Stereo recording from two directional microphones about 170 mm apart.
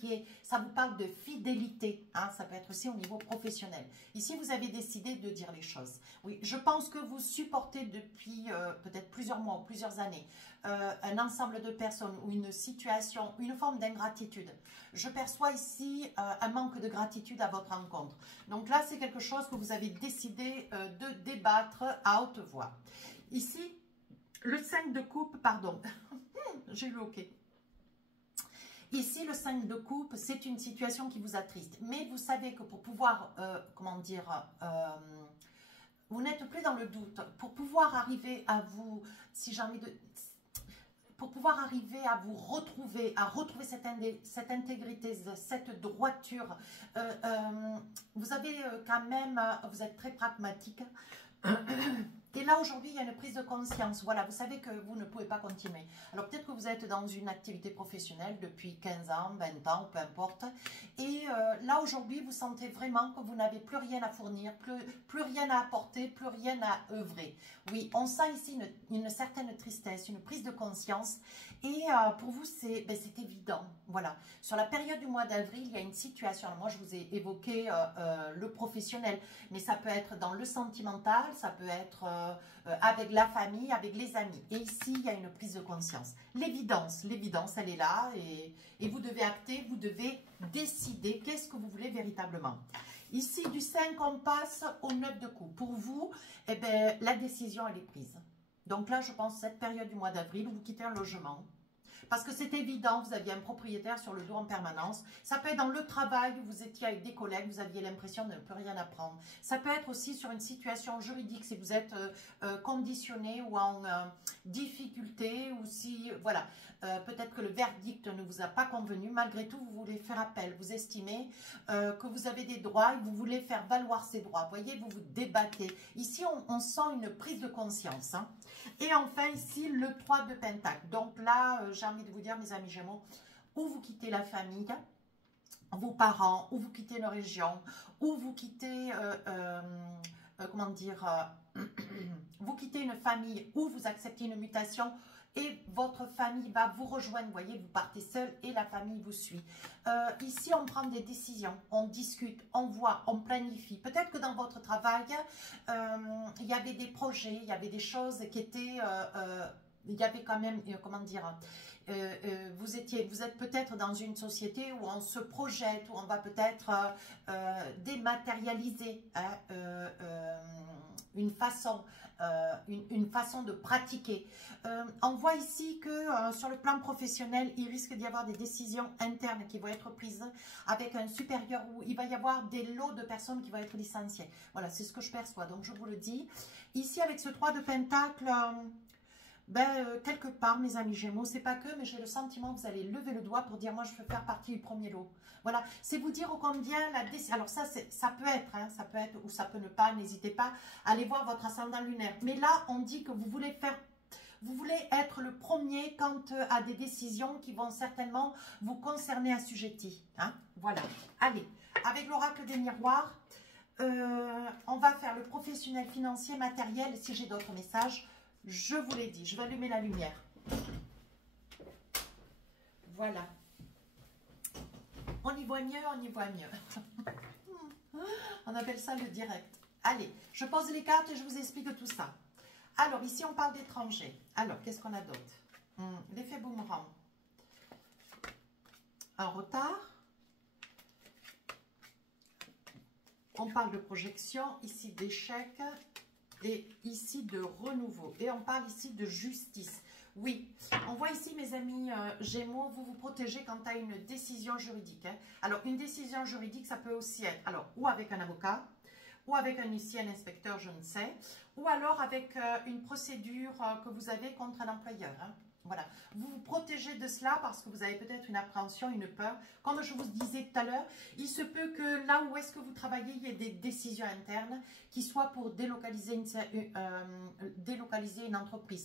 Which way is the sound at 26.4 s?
15° right (ahead or behind).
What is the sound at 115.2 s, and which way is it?
Speech, 20° right (ahead or behind).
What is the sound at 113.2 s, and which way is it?
Speech, 20° right (ahead or behind).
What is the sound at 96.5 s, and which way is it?
Speech, 20° right (ahead or behind).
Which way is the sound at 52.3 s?
20° right (ahead or behind).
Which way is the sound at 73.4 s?
20° right (ahead or behind).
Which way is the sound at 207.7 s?
20° right (ahead or behind).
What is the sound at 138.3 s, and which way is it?
A woman's voice, 20° right (ahead or behind).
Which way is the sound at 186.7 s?
20° right (ahead or behind).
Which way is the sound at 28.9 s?
20° right (ahead or behind).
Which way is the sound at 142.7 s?
20° right (ahead or behind).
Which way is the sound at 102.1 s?
20° right (ahead or behind).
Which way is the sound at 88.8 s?
20° right (ahead or behind).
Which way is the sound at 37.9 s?
25° right (ahead or behind).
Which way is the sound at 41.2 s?
20° right (ahead or behind).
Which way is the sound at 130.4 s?
20° right (ahead or behind).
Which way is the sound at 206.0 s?
20° right (ahead or behind).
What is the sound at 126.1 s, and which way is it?
A woman's voice, 20° right (ahead or behind).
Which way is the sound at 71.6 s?
20° right (ahead or behind).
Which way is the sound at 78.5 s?
20° right (ahead or behind).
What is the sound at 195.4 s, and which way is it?
A woman's voice, 20° right (ahead or behind).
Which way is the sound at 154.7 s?
20° right (ahead or behind).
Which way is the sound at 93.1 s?
20° right (ahead or behind).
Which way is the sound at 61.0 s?
20° right (ahead or behind).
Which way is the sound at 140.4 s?
20° right (ahead or behind).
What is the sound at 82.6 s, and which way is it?
Speech, 20° right (ahead or behind).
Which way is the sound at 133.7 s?
20° right (ahead or behind).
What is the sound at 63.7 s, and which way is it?
A woman's voice, 15° right (ahead or behind).